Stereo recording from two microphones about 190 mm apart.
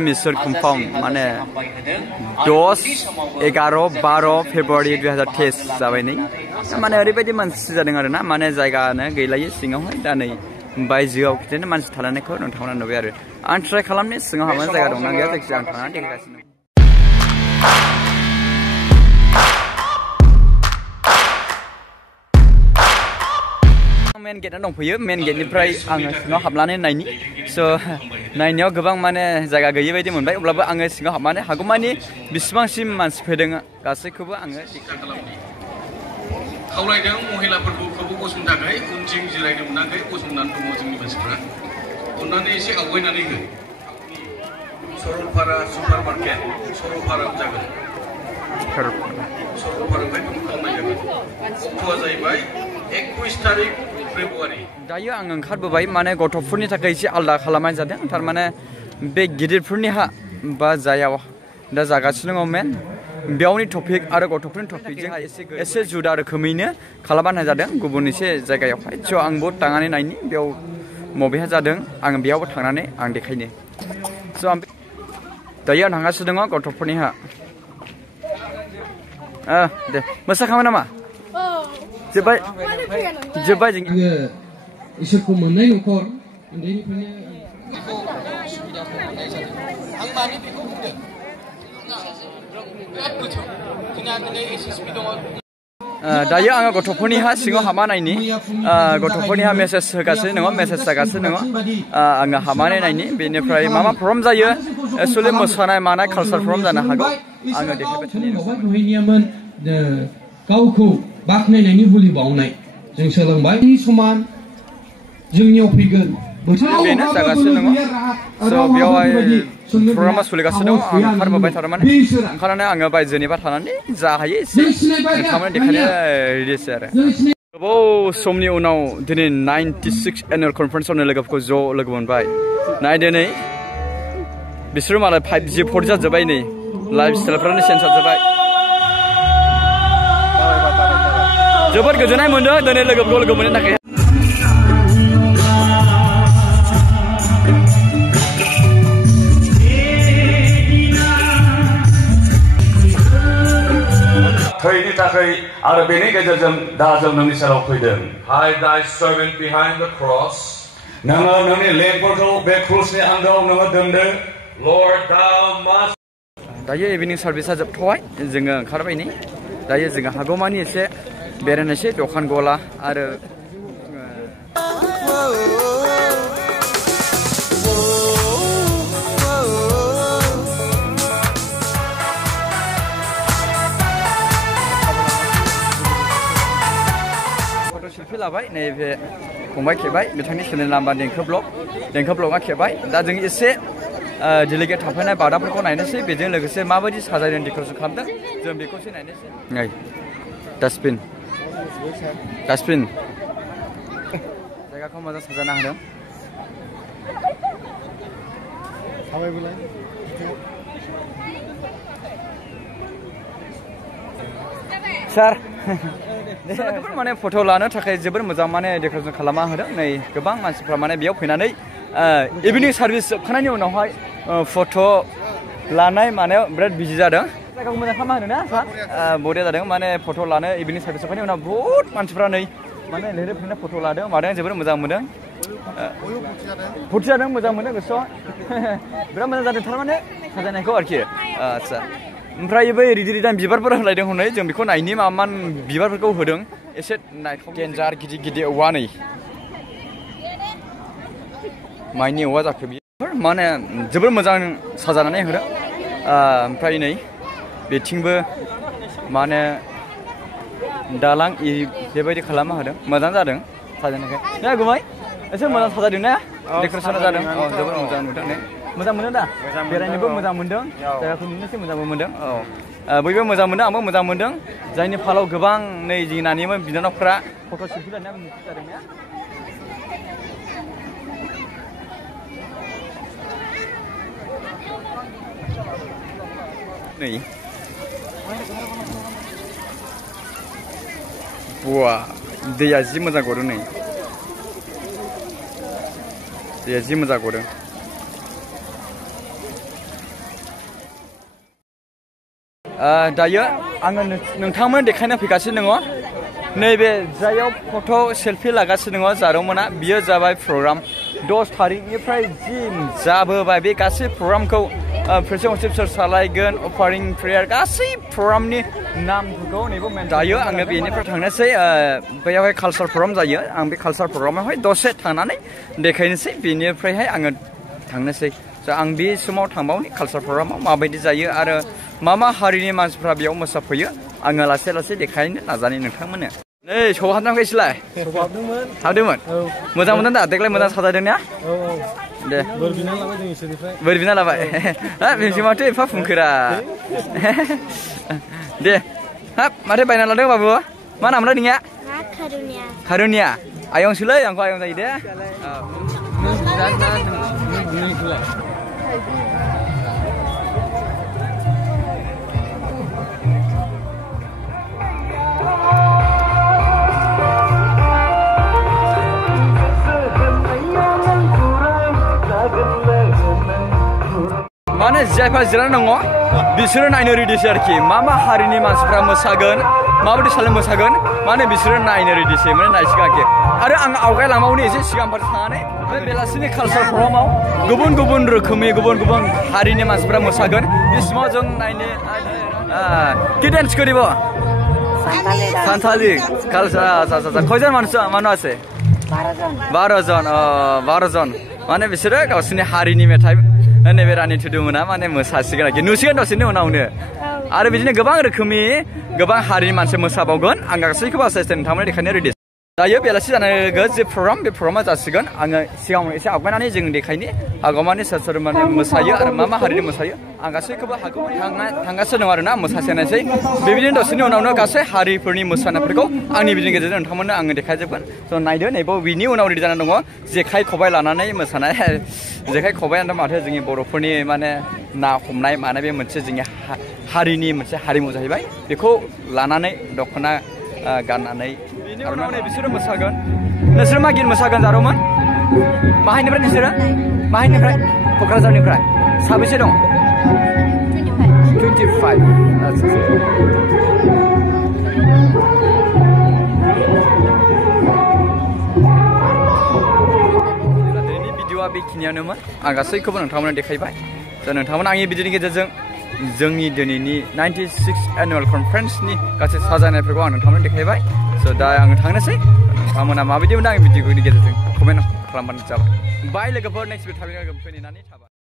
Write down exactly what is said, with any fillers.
मिसर compound माने दस एगारो बारो फेब्रुवारि दुई हजार तेईस जाबाय नै माने ओरैबायदि मानसि जादों आरो ना माने जायगानो गैलायै सिङावहाय दा नै बायजोआव बिदिनो मानसि थालायनायखौ नोंथांमोना नुबाय आरो आं ट्राइ खालामनो सिङाव हाबनो जायगा दंना गैया जायखिजाया आं थांनानै देखायगासिनो मेन गेटआ दंफैयो मेन गेटनिफ्राय आङो सिङाव हाबनानै नायनि स' नायनायाव गोबां माने जायगा गैयै बायदि मोनबाय अब्लाबो आङो सिङाव हाबनानै हागौमानि बेसेबांसिम मानसि फैदों गासैखौबो आङो खावलायदों महिलाफोरखौ खौबो गसंनो थाखाय उनथिं जिरायनो मोनाखै गसंनानै दङ जोंनि मानसिफ्रा अननानै एसे आवगायनानै हो सरलपारा सुपार मार्केट सरलपारायाव जागोन सरलपारायावहाय बेखौ खालामनाय जागोन अक्ट'आ जाहैबाय एकैस तारिख फेब्रुवारि दायो आं ओंखारबोबाय माने गथ'फोरनि थाखाय एसे आलादा खालामनाय जादों थारमाने बे गिदिरफोरनिहा बा जायाव दा जागासिनो दङ मेन बेयावनि टपिक आरो गथ'फोरनि टपिकजों एसे जुदा रोखोमैनो खालामनाय जादों गुबुन एसे जायगायावहाय स' आंबो थांनानै नायनि बेयाव मबेहा जादों आं बेयावबो थांनानै आं देखायनो स' आं दायो आं थांगासिनो दङ गथ'फोरनिहा दे मोसाखांबाय नामा जोब्बाय जोब्बाय जों इसोरखौ मोननाय न'खर उन्दैनिफ्रायनो बेखौ सुबिदाखौ मोननाय जादों आं मानो बेखौ बुंदों बिराद गोथौ जोंहा दिनै एस एस पि दङ दायो आङो गथ'फोरनिहा सिङाव हाबा नायनि गथ'फोरनिहा मेसेज होगासिनो दङ मेसेज जागासिनो दङ आङो हाबनानै नायनि बेनिफ्राय मा मा प्रब्लेम जायो एक्चुअलि मोसानाय मानाय कालचार प्रब्लेम जानो हागौ आङो देखायबाय थानि गावखौ बाख्नायनायनि बोलि बावनाय जों सोलोंबाय समान जोंनियाव फैगोन बेनो जागासिनो दङ स' बेयावहाय प्रग्रामा सोलिगासिनो दं आं ओंखारबोबाय थारमाने ओंखारनानै आङो बायजोनिफ्राय थानानै जा हायो एसे नोंथांमोन देखायनो रेडिसै आरो गोबाव समनि उनाव दिनै नाइनटि सिक्स एनुवेल कनफारेन्सआवनो लोगोफोरखौ ज' लोगो मोनबाय नाय दिनै बिसोरो मालाय फाइभ जि फर जाजोब्बाय नै लाइफ स्टाइलफ्रानो चेन्ज जाजोब्बाय जोबोद गोजोननाय मोनदों दिनै लोगोफोरखौ लोगो मोननो थाखाय थैनि थाखाय आरो बेनि गेजेरजों दा जों नोंनि सेराव फैदों I died servant behind the cross नोङो नोंनि लेगफोरखौ बे क्रुसनि आन्दोआव नोङो दोनदो Lord thou must दायो इभिनिं सार्भिसा जोबथ'बाय जोङो ओंखारबाय नै दायो जोङो हागौमानि एसे बेरायनोसै दखान गला आरो फट' सेल्फि लाबाय नैबे फंबाय खेबाय बिथांनि चेनेल नाम्बार देंखो ब्लग देंखो ब्लगआ खेबाय दा जों एसे डेलिगेट थाफैनाय बादाफोरखौ नायनोसै बेजों लोगोसे माबायदि साजायदों डेक'रेसन खालामदों जों बेखौसो नायनोसै नै डास्टबिन डास्टबिन जायगाखौ मोजां साजायना होदों सार लोगोफोर माने फट' लानो थाखाय जोबोर मोजां माने डेक'रेसन खालामना होदों नै गोबां मानसिफ्रा माने बेयाव फैनानै इभिनिं सार्भिस जोबखांनायनि उनावहाय फट' लानाय मानायाव बिराद बिजि जादों जायगाखौ मोजां खालामना होदों ना सार बरिया जादों माने फट' लानो इभिनिं सार्भिस जोबखांनायनि उनाव बहुत मानसिफ्रा नै माने लेरे फैनानै फट' लादों मादों जोबोर मोजां मोनदों फुरथि जादों मोजां मोनदों गोसोआव बिराद मोजां जादों थारमाने साजायनायखौ आरोखि आदसा ओमफ्राय बै रिदि रिदां बिबारफोर होलायदों हनै जों बेखौ नायनि मा मा बिबारफोरखौ होदों एसे नायथाव गेन्जार गिदिर गिदिर औवा नै माइनि औवा जाखो बियो माने जोबोर मोजां साजानानै होदों ओमफ्राय नै बेथिंबो माने दालां बेबायदि खालामना होदों मोजां जादों साजायनायखाय ना गुमाय एसे मोजां साजायदों ना डेक'रेसना जादों औ जोबोर मोजां नुदों नै मोजां मोनो दा बेरायनोबो मोजां मोनदों जायगाखौ नुनोसो मोजांबो मोनदों औ बयबो मोजां मोनदों आंबो मोजां मोनदों जायनि फालाव गोबां नै जोंनि बिनानावफ्रा फट' सेल्फि लानाया मुखुब जादों ना नै बुआ दैया जि मोजां गदों नै दैया जि मोजां गदों दायो आङो नोंथांमोन देखायनो फैगासिनो दङ नैबे जायाव फट' सेल्फि लागासिनो दङ जारौमोना बियो जाबाय प्रग्राम दस थारिखनिफ्राय जि जाबोबाय बे गासै प्रग्रामखौ प्रेसिडेन्ट सोर सालायगोन अफारिं प्रेयार गासै प्रग्रामनि नामफोरखौ नैबो दायो आङो बेनिफ्राय थांनोसै बेयावहाय कालचार प्रग्राम जायो आं बे कालचार प्रग्रामावहाय दसे थांनानै देखायनोसै बेनिफ्रायहाय आङो थांनोसै आं बे समाव थांबावनि कालचार प्रग्रामाव माबायदि जायो आरो मा मा हारिनि मानसिफ्रा बेयाव मोसाफैयो आङो लासै लासै देखायनो नाजानि नोंथांमोननो नै सौहाबनानै फैसैलाय सौहाबदोंमोन हाबदोंमोन मोजां मोनदों दा देग्लाय मोजां साजायदों ना औ औ दे बोर बिना लाबाय जों इसोरनिफ्राय बोर बिना लाबाय हाब बेसो माथो एफा फुंखोरा दे हाब माथो बायना लादों बाबु मा नामलाय नोंनिया खारुनिया खारुनिया आयंसोलै आंखौ आयं जायो दे माने जायफोर जिरायना दङ बिसोरो नायनो रेडिसो आरोखि मा मा हारिनि मानसिफ्रा मोसागोन माबायदि साले मोसागोन माने बिसोरो नायनो रेडिसो माने नायसिगोन आरोखि आरो आं आवगायलांबावनि एसे सिगां फारसे थांनानै बे बेलासिनि कालचार प्रग्रामाव गुबुन गुबुन रोखोमनि गुबुन गुबुन हारिनि मानसिफ्रा मोसागोन बे समाव जों नायनो कि डान्स करिब सान्थालि कालचार आच्छा आच्छा खयजन मानसि मानसि আছে बार' जन बार' जन माने बिसोरो गावसोरनि हारिनि मेथाइ नैबे रानि थुदुमोना माने मोसासिगोन आरोखि नुसिगोन दसेनि उनावनो आरो बिदिनो गोबां रोखोमनि गोबां हारिनि मानसि मोसाबावगोन आं गासैखौबो आस्ते आस्ते नोंथांमोन देखायनो रेडि दायो बेलासि जानाय लोगो जे प्रग्राम बे प्रग्रामा जासिगोन आङो सिगाङाव एसे आवगायनानै जों देखायनि हागौमानि सोर सोर माने मोसायो आरो मा मा हारिनि मोसायो आं गासैखौबो हागौमानि थांगासिनो दं आरोना मोसासेनोसै बेबायदिनो दसेनि उनावनो गासै हारिफोरनि मोसानायफोरखौ आंनि भिडिअनि गेजेरजों नोंथांमोननो आङो देखायजोबगोन स' नायदो नैबो बिनि उनाव रेडि जानानै दङ जेखाइ खबाइ लानानै मोसानाय जेखाइ खबाइआनो माथो जोंनि बर'फोरनि माने ना हमनाय माने बे मोनसे जोंनि हारिनि मोनसे हारिमु जाहैबाय बेखौ लानानै दख'ना गाननानै बिनि उनाव नै बिसोरो मोसागोन नोंसोर मा गित मोसागोन जारौमोन माहायनिफ्राय नोंसोरो माहायनिफ्राय क'क्राझारनिफ्राय साबेसे दं टुवेन्टि फाइभ दिनैनि भिडिअ'आ बेखिनियानोमोन आं गासैखौबो नोंथांमोननो देखायबाय दा नोंथांमोना आंनि भिडिअ'नि गेजेरजों जोंनि दिनैनि नाइन्टि सिक्स एनुवेल कनफारेन्सनि गासै साजायनायफोरखौ आं नोंथांमोननो देखायबाय स' दा आङो थांनोसै नोंथांमोना माबायदि मोनदों आं भिडिअनि गेजेरजों कमेन्ट खालामबानो जाबाय बाय लोगोफोर नेक्स्ट भिडिअ' फैनानै थाबाय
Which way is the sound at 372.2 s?
10° right (ahead or behind).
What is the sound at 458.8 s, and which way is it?
Music, 40° right (ahead or behind).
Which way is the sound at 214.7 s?
50° right (ahead or behind).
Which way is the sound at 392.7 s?
5° right (ahead or behind).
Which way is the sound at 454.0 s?
55° right (ahead or behind).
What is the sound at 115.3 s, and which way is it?
A man's voice, 55° right (ahead or behind).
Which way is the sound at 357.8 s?
25° left (ahead or behind).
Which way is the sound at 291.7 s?
10° right (ahead or behind).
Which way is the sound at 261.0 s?
5° left (ahead or behind).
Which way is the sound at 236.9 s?
10° right (ahead or behind).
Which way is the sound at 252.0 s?
5° left (ahead or behind).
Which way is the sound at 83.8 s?
65° right (ahead or behind).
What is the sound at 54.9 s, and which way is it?
A man's voice, centre (ahead or behind).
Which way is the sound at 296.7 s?
10° right (ahead or behind).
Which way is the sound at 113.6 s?
45° right (ahead or behind).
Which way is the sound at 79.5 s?
10° right (ahead or behind).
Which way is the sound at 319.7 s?
5° right (ahead or behind).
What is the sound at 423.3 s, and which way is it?
Speech, 20° right (ahead or behind).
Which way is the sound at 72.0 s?
5° right (ahead or behind).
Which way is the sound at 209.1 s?
60° right (ahead or behind).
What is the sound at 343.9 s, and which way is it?
Speech, 5° right (ahead or behind).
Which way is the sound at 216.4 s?
15° left (ahead or behind).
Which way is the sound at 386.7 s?
15° right (ahead or behind).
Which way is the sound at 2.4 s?
5° right (ahead or behind).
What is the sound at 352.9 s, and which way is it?
Speech, centre (ahead or behind).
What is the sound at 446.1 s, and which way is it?
Speech, 5° left (ahead or behind).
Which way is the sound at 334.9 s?
5° right (ahead or behind).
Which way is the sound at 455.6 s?
55° right (ahead or behind).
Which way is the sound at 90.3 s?
10° right (ahead or behind).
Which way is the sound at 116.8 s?
Centre (ahead or behind).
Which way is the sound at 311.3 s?
5° right (ahead or behind).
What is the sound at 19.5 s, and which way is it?
Music, centre (ahead or behind).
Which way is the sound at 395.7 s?
10° right (ahead or behind).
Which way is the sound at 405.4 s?
Centre (ahead or behind).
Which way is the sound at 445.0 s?
65° right (ahead or behind).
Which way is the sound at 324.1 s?
5° right (ahead or behind).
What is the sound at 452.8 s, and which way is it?
Speech, 60° right (ahead or behind).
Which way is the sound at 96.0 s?
Centre (ahead or behind).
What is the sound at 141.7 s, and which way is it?
A man's voice, 5° right (ahead or behind).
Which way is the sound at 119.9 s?
Centre (ahead or behind).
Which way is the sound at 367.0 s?
15° right (ahead or behind).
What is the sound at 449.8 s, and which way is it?
Music, 55° right (ahead or behind).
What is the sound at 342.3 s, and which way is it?
Speech, 10° right (ahead or behind).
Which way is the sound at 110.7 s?
70° right (ahead or behind).